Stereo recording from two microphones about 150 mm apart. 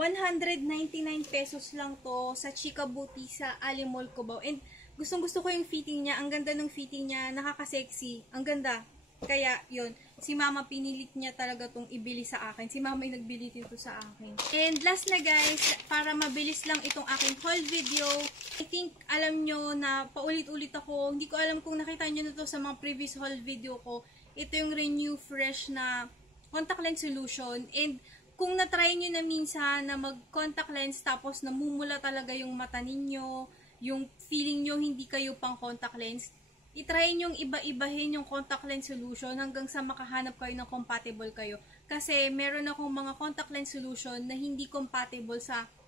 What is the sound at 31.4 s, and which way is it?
A woman's voice, 20° left (ahead or behind).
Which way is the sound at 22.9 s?
20° left (ahead or behind).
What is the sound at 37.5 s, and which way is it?
A woman's voice, 20° left (ahead or behind).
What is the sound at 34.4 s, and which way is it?
A woman's voice, 20° left (ahead or behind).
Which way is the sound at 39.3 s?
20° left (ahead or behind).